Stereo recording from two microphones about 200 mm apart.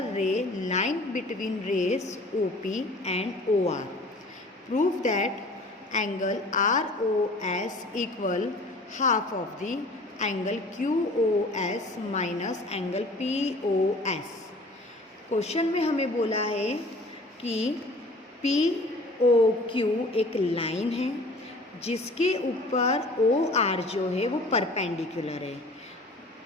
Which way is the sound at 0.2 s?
35° left (ahead or behind).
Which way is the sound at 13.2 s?
30° left (ahead or behind).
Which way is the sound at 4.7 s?
40° left (ahead or behind).